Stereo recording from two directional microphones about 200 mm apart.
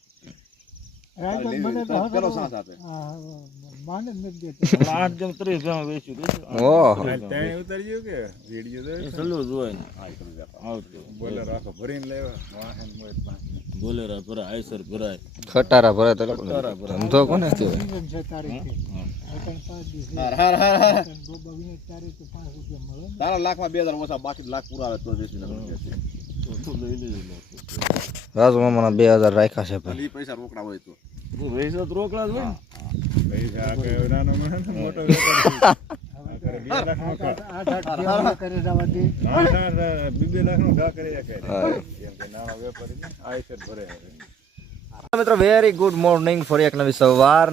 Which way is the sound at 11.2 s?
70° right (ahead or behind).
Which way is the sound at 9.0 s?
10° right (ahead or behind).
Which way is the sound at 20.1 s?
50° left (ahead or behind).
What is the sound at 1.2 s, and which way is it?
Speech, 35° left (ahead or behind).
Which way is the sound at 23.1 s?
50° left (ahead or behind).